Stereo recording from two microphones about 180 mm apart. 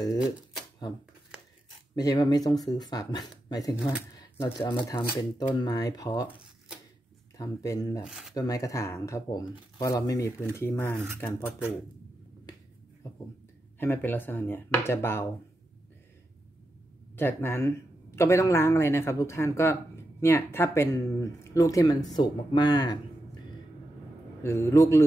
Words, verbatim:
ซื้อครับไม่ใช่ว่าไม่ต้องซื้อฝากมันหมายถึงว่าเราจะเอามาทำเป็นต้นไม้เพาะทำเป็นแบบต้นไม้กระถางครับผมเพราะเราไม่มีพื้นที่มากการเพาะปลูกครับผมให้มันเป็นลักษณะเนี้ยมันจะเบาจากนั้นก็ไม่ต้องล้างอะไรนะครับทุกท่านก็เนี่ยถ้าเป็นลูกที่มันสุกมากๆหรือลูกเหลื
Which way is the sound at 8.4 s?
20° left (ahead or behind).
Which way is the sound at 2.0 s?
20° left (ahead or behind).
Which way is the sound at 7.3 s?
20° left (ahead or behind).